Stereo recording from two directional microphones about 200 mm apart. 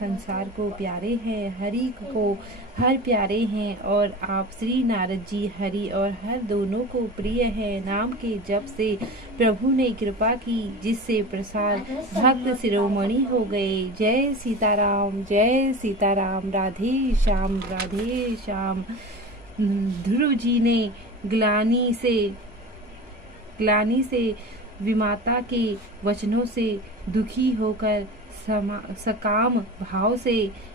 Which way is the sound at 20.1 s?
50° right (ahead or behind).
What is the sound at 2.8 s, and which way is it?
Speech, 50° right (ahead or behind).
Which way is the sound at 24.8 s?
50° right (ahead or behind).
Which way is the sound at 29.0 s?
50° right (ahead or behind).